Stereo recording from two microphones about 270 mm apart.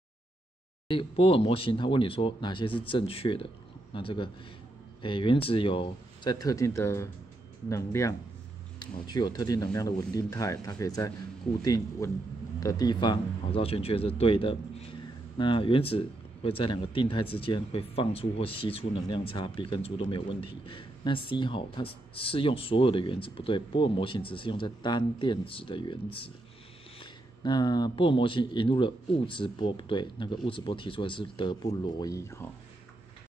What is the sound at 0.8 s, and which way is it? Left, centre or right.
Speech, centre.